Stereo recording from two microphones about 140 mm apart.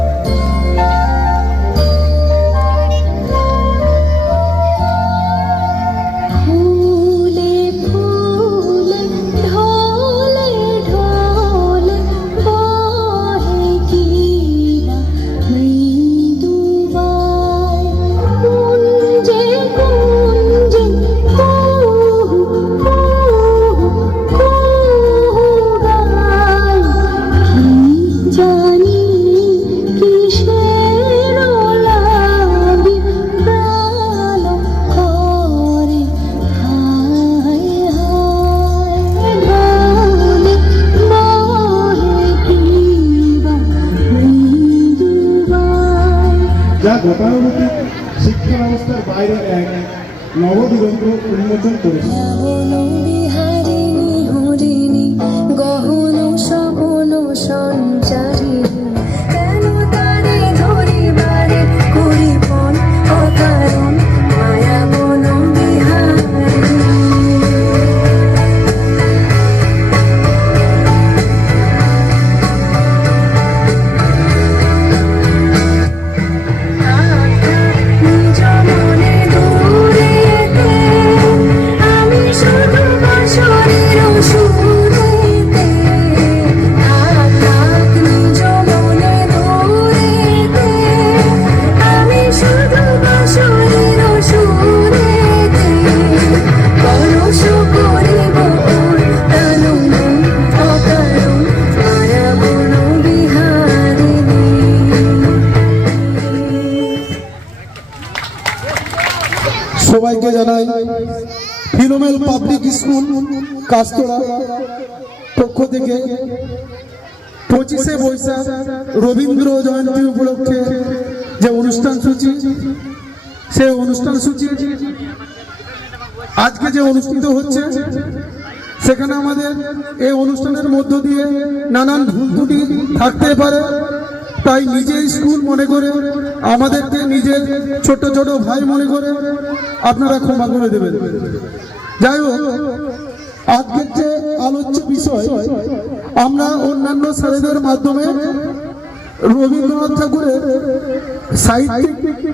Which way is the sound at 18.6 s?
25° right (ahead or behind).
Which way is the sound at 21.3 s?
25° right (ahead or behind).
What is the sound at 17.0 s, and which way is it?
Music, 25° right (ahead or behind).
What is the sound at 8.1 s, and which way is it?
Music, 25° right (ahead or behind).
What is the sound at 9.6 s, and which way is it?
Music, 30° right (ahead or behind).